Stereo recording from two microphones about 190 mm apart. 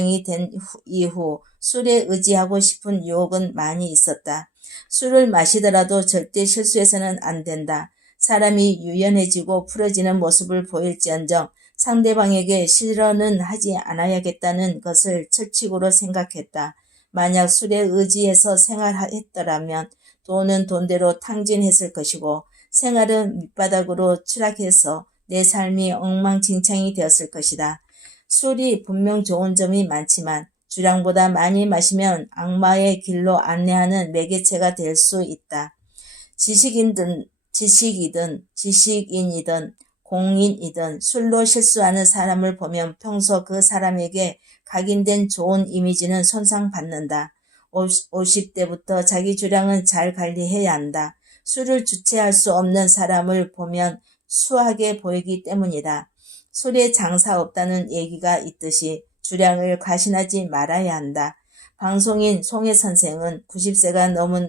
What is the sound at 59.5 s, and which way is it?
Speech, 40° right (ahead or behind).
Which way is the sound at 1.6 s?
15° right (ahead or behind).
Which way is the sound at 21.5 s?
20° right (ahead or behind).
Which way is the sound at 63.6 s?
20° right (ahead or behind).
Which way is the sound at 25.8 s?
35° right (ahead or behind).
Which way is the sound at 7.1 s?
35° right (ahead or behind).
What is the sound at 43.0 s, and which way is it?
Speech, 20° right (ahead or behind).